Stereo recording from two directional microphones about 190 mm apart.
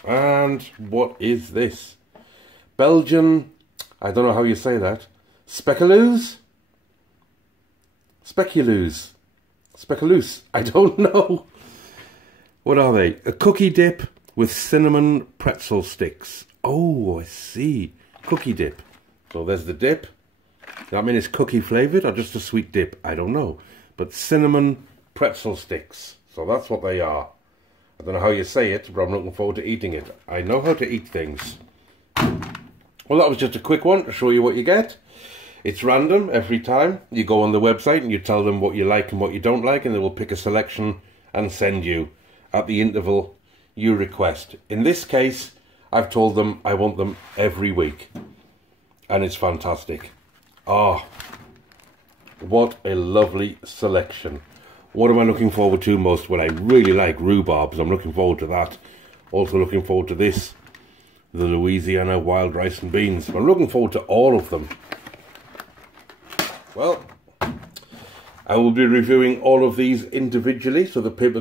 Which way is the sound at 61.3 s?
40° right (ahead or behind).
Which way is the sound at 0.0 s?
45° right (ahead or behind).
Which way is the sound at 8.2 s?
25° right (ahead or behind).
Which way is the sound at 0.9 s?
35° right (ahead or behind).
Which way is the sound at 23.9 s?
50° right (ahead or behind).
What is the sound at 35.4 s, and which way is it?
Speech, 45° right (ahead or behind).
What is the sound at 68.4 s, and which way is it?
Speech, 35° right (ahead or behind).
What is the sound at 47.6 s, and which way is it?
Speech, 30° right (ahead or behind).